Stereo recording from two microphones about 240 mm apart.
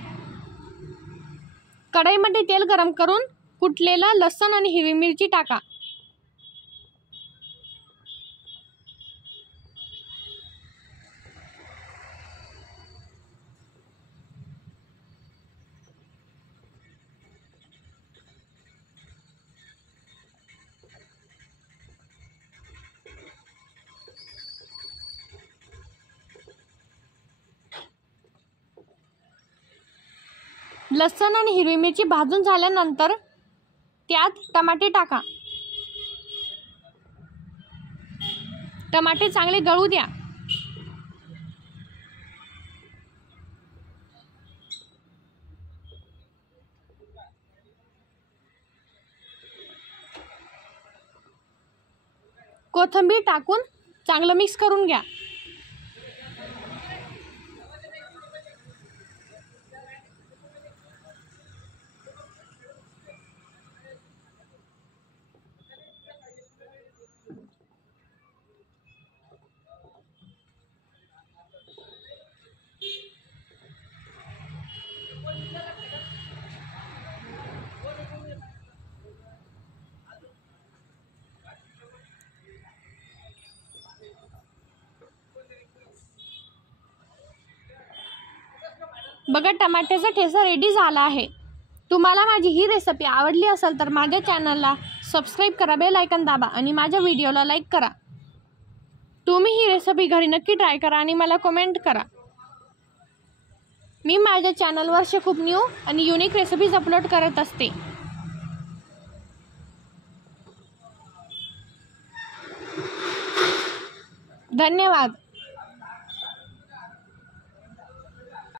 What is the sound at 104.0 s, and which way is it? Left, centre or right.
A woman's voice, centre.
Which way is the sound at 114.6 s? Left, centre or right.
Centre.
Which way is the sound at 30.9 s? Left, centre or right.
Centre.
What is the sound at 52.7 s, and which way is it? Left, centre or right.
A woman's voice, centre.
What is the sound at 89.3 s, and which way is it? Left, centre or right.
A woman's voice, right.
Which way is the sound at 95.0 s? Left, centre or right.
Centre.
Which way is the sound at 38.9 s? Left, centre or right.
Right.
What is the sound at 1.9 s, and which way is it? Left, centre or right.
A woman's voice, centre.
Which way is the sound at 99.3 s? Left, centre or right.
Centre.